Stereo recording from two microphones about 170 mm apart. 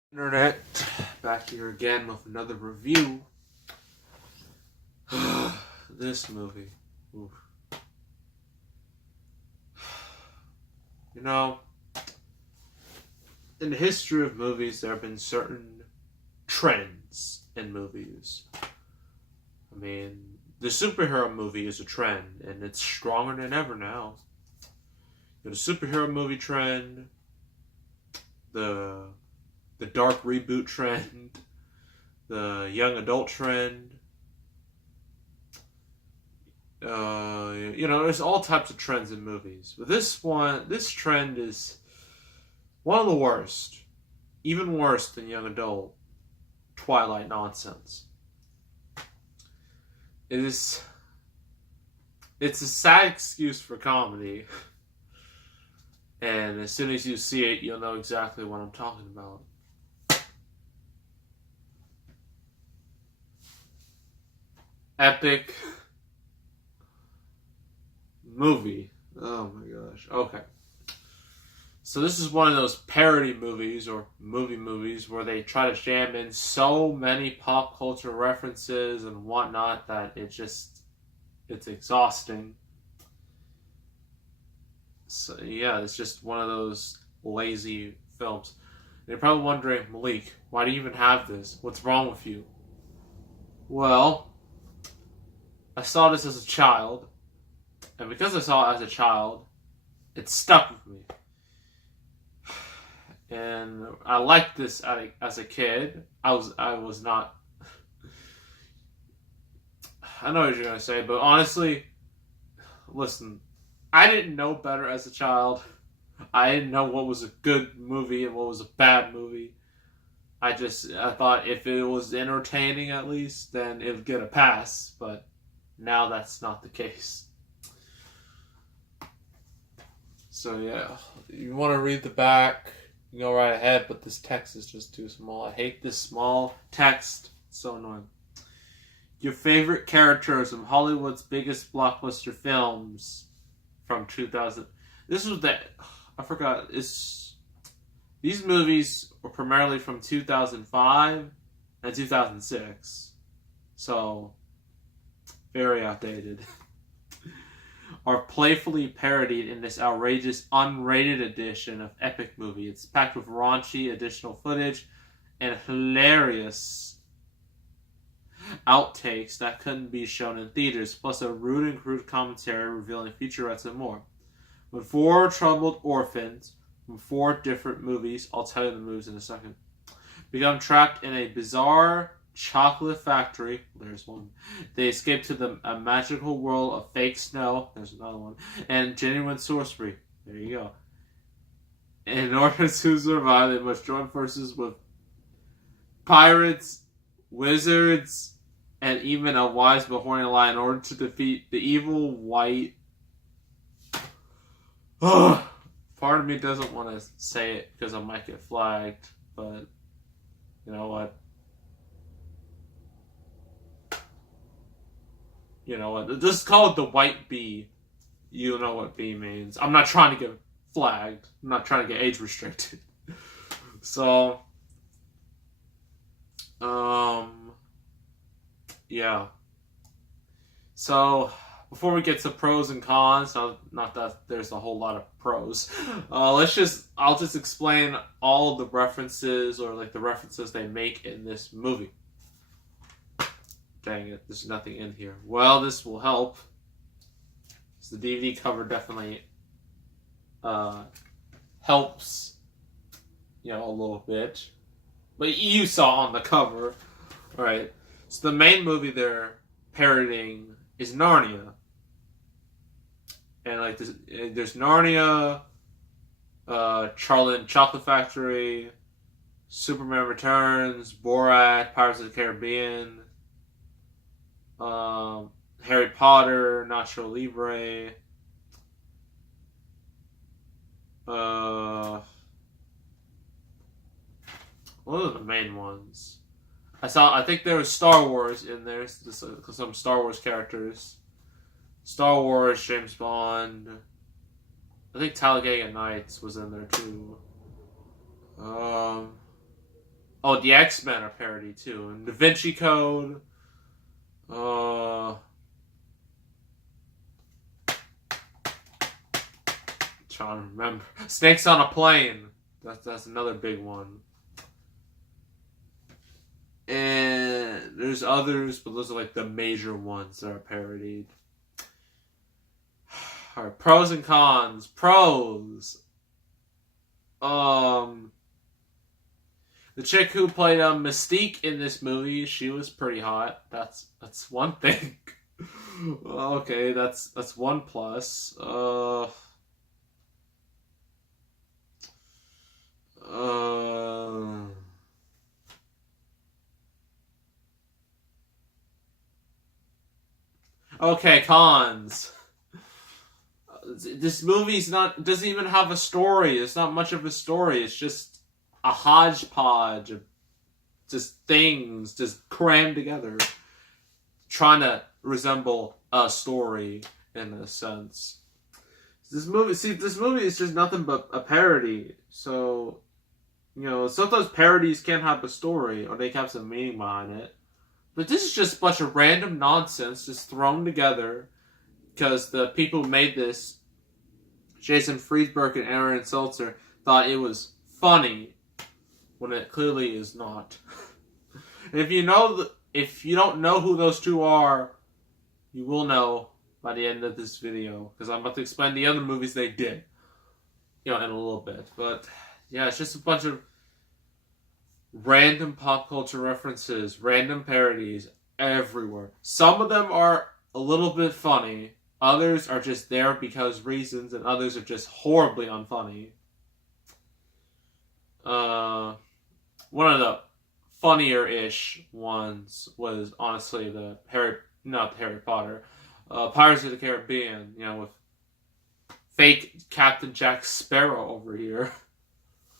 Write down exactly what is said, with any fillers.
Internet, back here again with another review. This movie. Oof. You know, in the history of movies, there have been certain trends in movies. I mean, the superhero movie is a trend, and it's stronger than ever now. The superhero movie trend, the the dark reboot trend, the young adult trend. Uh, you know, there's all types of trends in movies. But this one, this trend is one of the worst. Even worse than young adult Twilight nonsense. It is, it's a sad excuse for comedy. And as soon as you see it, you'll know exactly what I'm talking about. Epic movie. Oh my gosh. Okay. So this is one of those parody movies or movie movies where they try to jam in so many pop culture references and whatnot that it just, it's exhausting. So yeah, it's just one of those lazy films. You're probably wondering, Malik, why do you even have this? What's wrong with you? Well, I saw this as a child, and because I saw it as a child, it stuck with me. And I liked this as a kid. I was I was not... I know what you're going to say, but honestly, listen, I didn't know better as a child. I didn't know what was a good movie and what was a bad movie. I just, I thought if it was entertaining at least, then it would get a pass, but now that's not the case. So yeah, you want to read the back, you go right ahead, but this text is just too small. I hate this small text. It's so annoying. Your favorite characters of Hollywood's biggest blockbuster films from two thousand. This was the, I forgot, it's, these movies were primarily from two thousand five and two thousand six. So, very outdated. Are playfully parodied in this outrageous unrated edition of Epic Movie. It's packed with raunchy additional footage and hilarious outtakes that couldn't be shown in theaters, plus a rude and crude commentary revealing featurettes and more. With four troubled orphans from four different movies, I'll tell you the movies in a second, become trapped in a bizarre chocolate factory, there's one. They escape to the a magical world of fake snow, there's another one, and genuine sorcery, there you go. In order to survive, they must join forces with pirates, wizards, and even a wise but horny lion in order to defeat the evil white... Part of me doesn't want to say it because I might get flagged, but you know what? You know what? Just call it the white bee. You know what bee means. I'm not trying to get flagged. I'm not trying to get age restricted. So, um, yeah. So before we get to pros and cons, not that there's a whole lot of pros, uh, let's just, I'll just explain all of the references, or like the references they make in this movie. Dang it, there's nothing in here. Well, this will help. So the D V D cover definitely uh, helps, you know, a little bit. But you saw on the cover. Alright, so the main movie they're parodying is Narnia. And like, there's, there's Narnia, uh, Charlie and the Chocolate Factory, Superman Returns, Borat, Pirates of the Caribbean, um, Harry Potter, Nacho Libre, uh, what are the main ones? I saw, I think there was Star Wars in there, some Star Wars characters. Star Wars, James Bond. I think Talladega Nights was in there too. Um, oh, the X-Men are parody too. And Da Vinci Code. Uh, trying to remember. Snakes on a Plane. That's, that's another big one. And there's others, but those are like the major ones that are parodied. Alright, pros and cons. Pros. Um, the chick who played um, Mystique in this movie, she was pretty hot. That's that's one thing. Okay, that's that's one plus. Uh, uh, okay, cons. This movie's not, doesn't even have a story. It's not much of a story. It's just a hodgepodge of just things just crammed together, trying to resemble a story in a sense. This movie, see, this movie is just nothing but a parody. So, you know, sometimes parodies can have a story, or they can have some meaning behind it. But this is just a bunch of random nonsense just thrown together because the people who made this, Jason Friedberg and Aaron Seltzer, thought it was funny when it clearly is not. And if you know, the, if you don't know who those two are, you will know by the end of this video, because I'm about to explain the other movies they did, you know, in a little bit. But yeah, it's just a bunch of random pop culture references, random parodies everywhere. Some of them are a little bit funny. Others are just there because reasons, and others are just horribly unfunny. Uh, one of the funnier-ish ones was honestly the Harry, not the Harry Potter, uh, Pirates of the Caribbean. You know, with fake Captain Jack Sparrow over here.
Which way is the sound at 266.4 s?
10° right (ahead or behind).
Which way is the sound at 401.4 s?
15° right (ahead or behind).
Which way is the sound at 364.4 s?
15° right (ahead or behind).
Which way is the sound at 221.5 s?
15° right (ahead or behind).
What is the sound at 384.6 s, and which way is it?
Speech, 15° right (ahead or behind).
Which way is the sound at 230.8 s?
15° right (ahead or behind).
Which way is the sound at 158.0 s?
20° right (ahead or behind).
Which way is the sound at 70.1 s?
15° right (ahead or behind).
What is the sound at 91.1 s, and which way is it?
Speech, 15° right (ahead or behind).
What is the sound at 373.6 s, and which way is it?
Speech, 15° right (ahead or behind).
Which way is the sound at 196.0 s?
20° right (ahead or behind).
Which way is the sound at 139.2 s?
20° right (ahead or behind).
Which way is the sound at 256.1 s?
20° right (ahead or behind).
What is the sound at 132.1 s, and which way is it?
Speech, 35° right (ahead or behind).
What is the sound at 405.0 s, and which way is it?
Speech, 15° right (ahead or behind).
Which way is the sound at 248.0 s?
15° right (ahead or behind).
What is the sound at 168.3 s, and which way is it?
Speech, 20° right (ahead or behind).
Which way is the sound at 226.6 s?
15° right (ahead or behind).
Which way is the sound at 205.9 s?
15° right (ahead or behind).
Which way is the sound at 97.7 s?
15° right (ahead or behind).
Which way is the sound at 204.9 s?
15° right (ahead or behind).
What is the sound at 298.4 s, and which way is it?
Speech, 15° right (ahead or behind).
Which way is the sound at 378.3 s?
15° right (ahead or behind).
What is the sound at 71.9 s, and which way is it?
Speech, 15° right (ahead or behind).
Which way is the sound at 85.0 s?
15° right (ahead or behind).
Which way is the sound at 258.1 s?
15° right (ahead or behind).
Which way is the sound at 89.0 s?
15° right (ahead or behind).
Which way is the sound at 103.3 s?
15° right (ahead or behind).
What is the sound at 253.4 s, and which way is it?
Speech, 30° right (ahead or behind).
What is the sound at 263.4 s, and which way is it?
Speech, 15° right (ahead or behind).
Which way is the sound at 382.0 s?
15° right (ahead or behind).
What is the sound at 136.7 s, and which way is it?
Speech, 15° right (ahead or behind).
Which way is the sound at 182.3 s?
15° right (ahead or behind).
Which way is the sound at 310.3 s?
15° right (ahead or behind).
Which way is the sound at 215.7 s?
15° right (ahead or behind).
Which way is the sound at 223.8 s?
15° right (ahead or behind).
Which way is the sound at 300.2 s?
15° right (ahead or behind).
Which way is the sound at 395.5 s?
15° right (ahead or behind).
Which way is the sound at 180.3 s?
15° right (ahead or behind).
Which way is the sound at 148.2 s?
15° right (ahead or behind).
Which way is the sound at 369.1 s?
20° right (ahead or behind).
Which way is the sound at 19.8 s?
15° right (ahead or behind).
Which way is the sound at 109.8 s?
15° right (ahead or behind).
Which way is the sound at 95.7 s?
15° right (ahead or behind).